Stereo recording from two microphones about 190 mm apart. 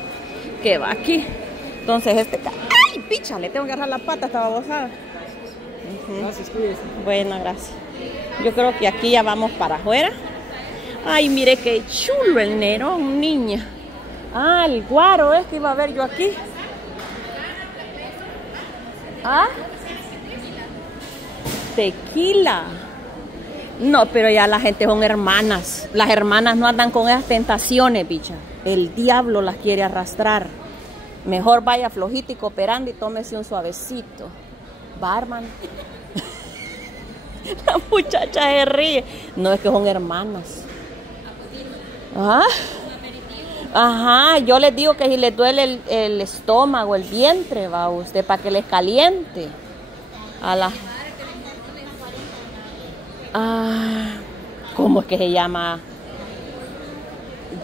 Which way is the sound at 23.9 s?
10° left (ahead or behind).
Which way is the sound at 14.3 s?
10° right (ahead or behind).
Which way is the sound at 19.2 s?
15° right (ahead or behind).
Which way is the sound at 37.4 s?
10° right (ahead or behind).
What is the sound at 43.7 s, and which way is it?
A woman's voice, 10° right (ahead or behind).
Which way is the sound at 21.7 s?
10° left (ahead or behind).